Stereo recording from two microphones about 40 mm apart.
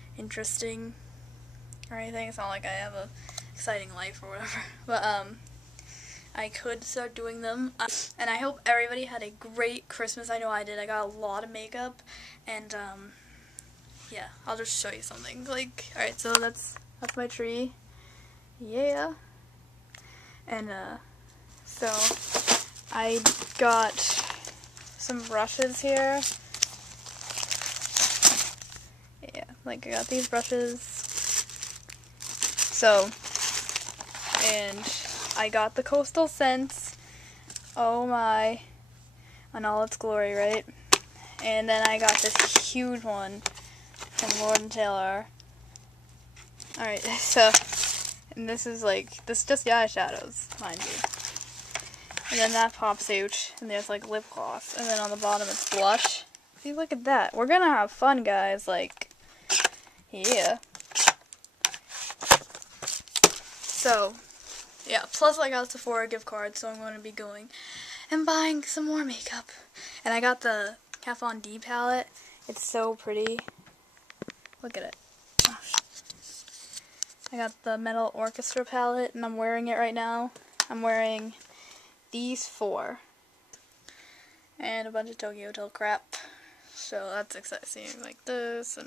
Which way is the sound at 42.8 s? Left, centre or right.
Centre.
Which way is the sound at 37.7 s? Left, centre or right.
Left.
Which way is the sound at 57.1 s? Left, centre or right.
Left.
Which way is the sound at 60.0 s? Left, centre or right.
Centre.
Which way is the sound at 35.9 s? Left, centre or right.
Centre.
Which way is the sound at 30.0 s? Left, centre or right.
Centre.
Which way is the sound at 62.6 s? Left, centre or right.
Right.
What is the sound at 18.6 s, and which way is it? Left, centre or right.
Speech, left.